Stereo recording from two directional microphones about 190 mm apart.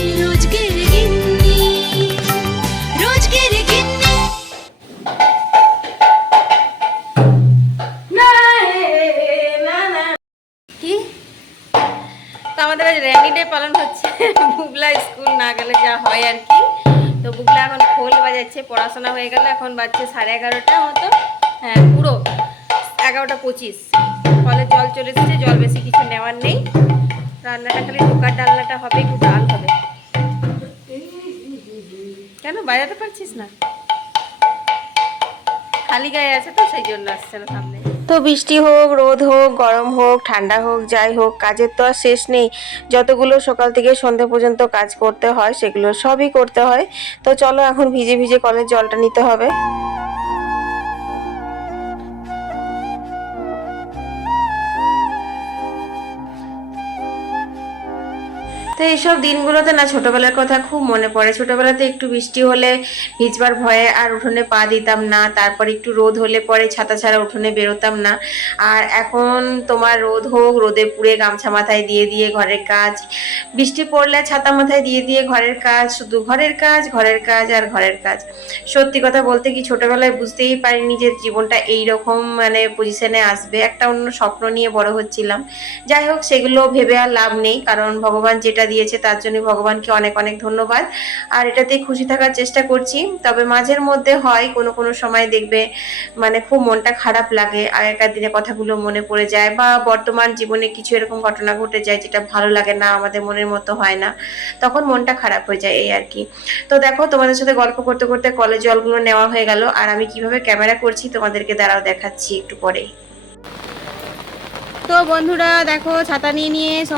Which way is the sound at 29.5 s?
40° left (ahead or behind).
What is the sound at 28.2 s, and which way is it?
Music, 5° right (ahead or behind).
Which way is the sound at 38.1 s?
20° right (ahead or behind).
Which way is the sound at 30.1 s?
35° left (ahead or behind).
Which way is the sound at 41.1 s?
30° right (ahead or behind).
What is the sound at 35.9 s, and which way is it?
Music, 15° right (ahead or behind).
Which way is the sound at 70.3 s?
15° right (ahead or behind).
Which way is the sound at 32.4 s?
10° right (ahead or behind).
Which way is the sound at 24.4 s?
10° right (ahead or behind).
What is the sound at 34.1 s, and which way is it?
Music, 5° left (ahead or behind).